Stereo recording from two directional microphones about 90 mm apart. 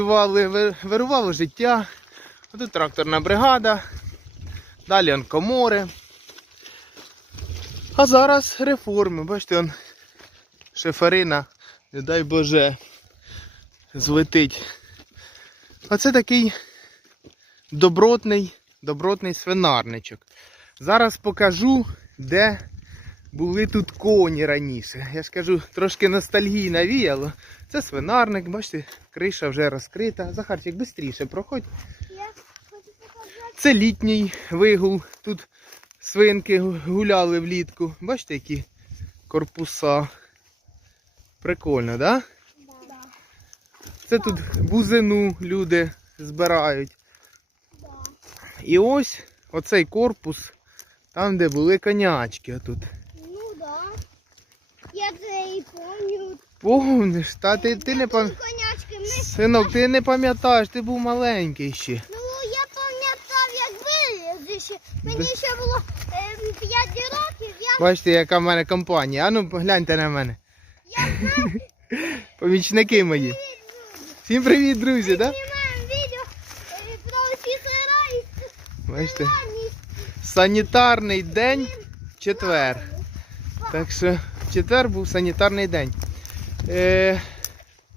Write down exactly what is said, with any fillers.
Вирували, вирувало життя. Тут тракторна бригада. Далі он комори. А зараз реформи. Бачите, он шиферина, не дай Боже, злетить. Оце такий добротний, добротний свинарничок. Зараз покажу, де були тут коні раніше. Я ж кажу, трошки ностальгії навіяло. Це свинарник, бачите, криша вже розкрита. Захарчик, швидше проходь. Це літній вигул. Тут свинки гуляли влітку. Бачите, які корпуса. Прикольно, да? Да. Це тут бузину люди збирають. Да. І ось оцей корпус, там де були конячки отут. Ну да. Я це і пам'ятаю. Помниш? Та ти, ти не пам'ятаєш. Ми... Синок, ти не пам'ятаєш, ти був маленький ще. Ну я пам'ятав, як виліз ще. Мені ще було е, п'ять років. Я... Бачите, яка в мене компанія. А ну погляньте на мене. Помічники мої. Всім привіт, друзі, так? Ми знімаємо відео про офіцера і бачите, санітарний день четвер. Так що четвер був санітарний день. Е,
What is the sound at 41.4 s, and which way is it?
Speech, 5° right (ahead or behind).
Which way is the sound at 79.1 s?
50° left (ahead or behind).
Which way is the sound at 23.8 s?
35° right (ahead or behind).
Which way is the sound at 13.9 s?
80° left.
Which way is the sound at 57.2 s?
35° right (ahead or behind).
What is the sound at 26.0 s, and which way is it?
Speech, 20° right (ahead or behind).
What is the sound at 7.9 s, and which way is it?
Speech, 90° left.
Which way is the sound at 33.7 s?
15° right (ahead or behind).